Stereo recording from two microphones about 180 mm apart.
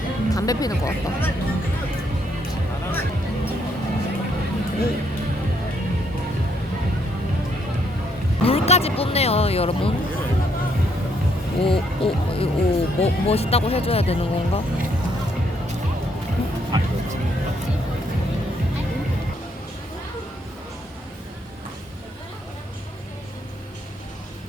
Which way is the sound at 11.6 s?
30° left (ahead or behind).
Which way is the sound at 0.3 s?
20° left (ahead or behind).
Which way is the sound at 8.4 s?
35° left (ahead or behind).